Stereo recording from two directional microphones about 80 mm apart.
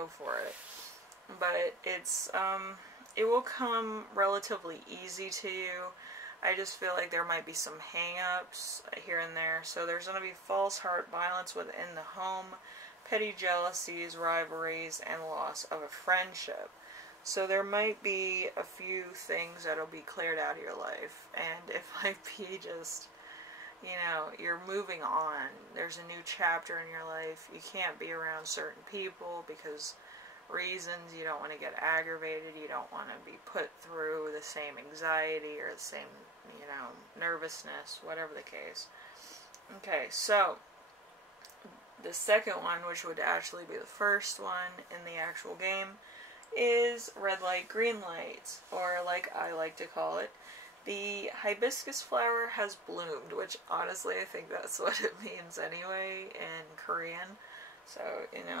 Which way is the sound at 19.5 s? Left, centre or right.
Right.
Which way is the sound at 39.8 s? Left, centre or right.
Right.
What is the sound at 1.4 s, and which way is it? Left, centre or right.
Speech, right.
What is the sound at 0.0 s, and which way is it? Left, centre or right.
Rub, right.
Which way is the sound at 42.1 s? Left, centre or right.
Right.